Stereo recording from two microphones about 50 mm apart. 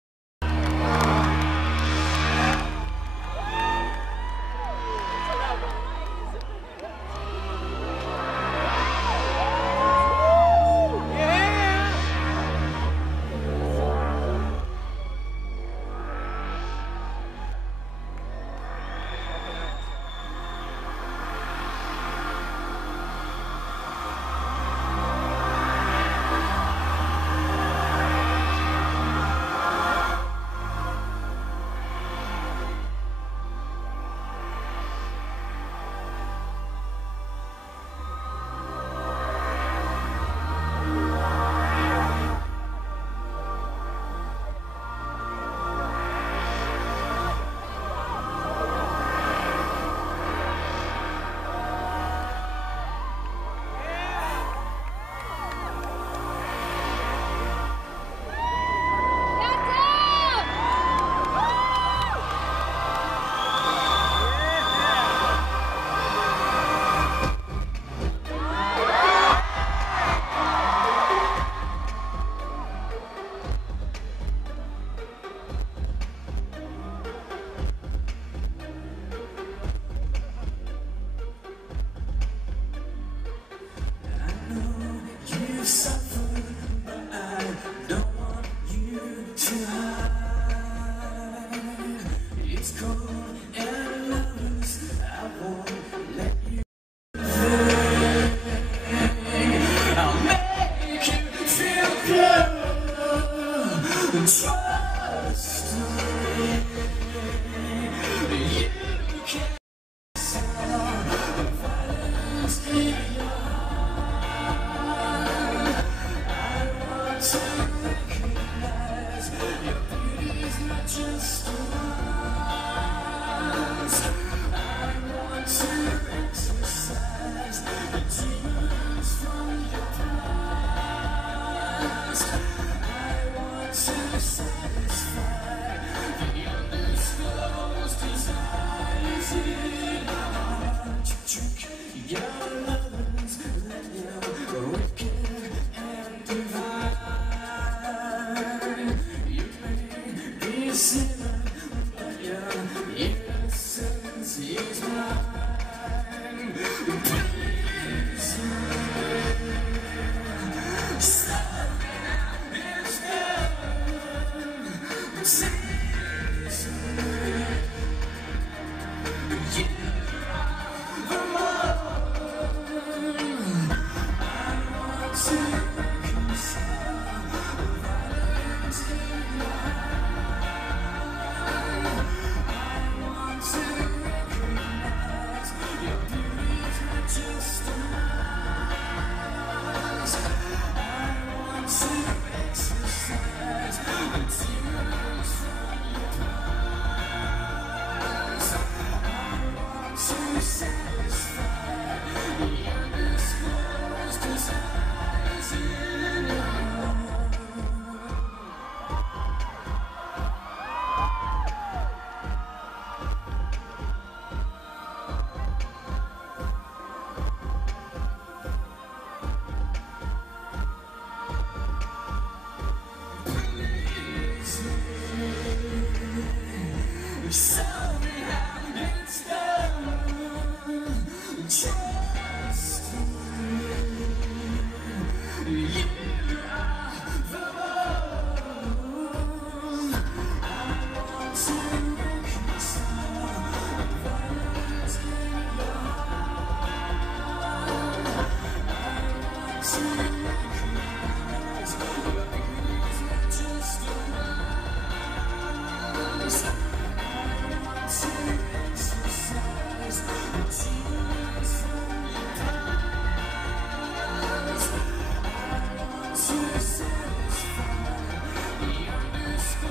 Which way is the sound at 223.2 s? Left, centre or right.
Centre.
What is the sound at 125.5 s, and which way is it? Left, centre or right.
Music, centre.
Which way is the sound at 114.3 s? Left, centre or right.
Centre.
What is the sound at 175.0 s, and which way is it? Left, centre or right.
Music, centre.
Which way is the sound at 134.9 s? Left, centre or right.
Centre.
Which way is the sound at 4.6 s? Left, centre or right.
Centre.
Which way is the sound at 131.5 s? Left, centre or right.
Centre.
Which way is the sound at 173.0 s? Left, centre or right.
Centre.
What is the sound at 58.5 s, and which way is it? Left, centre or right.
Music, centre.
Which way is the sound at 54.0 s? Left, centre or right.
Centre.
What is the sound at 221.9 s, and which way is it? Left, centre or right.
Music, centre.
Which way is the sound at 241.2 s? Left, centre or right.
Centre.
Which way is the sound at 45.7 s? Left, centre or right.
Centre.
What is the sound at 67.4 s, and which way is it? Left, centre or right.
Crowd, centre.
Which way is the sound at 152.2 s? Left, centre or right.
Centre.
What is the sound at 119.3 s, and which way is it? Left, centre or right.
Music, centre.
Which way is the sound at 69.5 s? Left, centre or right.
Centre.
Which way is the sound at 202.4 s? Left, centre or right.
Centre.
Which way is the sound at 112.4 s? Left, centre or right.
Centre.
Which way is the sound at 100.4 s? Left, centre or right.
Centre.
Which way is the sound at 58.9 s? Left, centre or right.
Centre.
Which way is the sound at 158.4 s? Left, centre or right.
Centre.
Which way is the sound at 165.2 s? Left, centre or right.
Centre.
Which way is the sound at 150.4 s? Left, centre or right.
Centre.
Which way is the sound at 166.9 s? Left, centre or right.
Centre.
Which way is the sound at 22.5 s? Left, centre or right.
Centre.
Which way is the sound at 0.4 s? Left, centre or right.
Centre.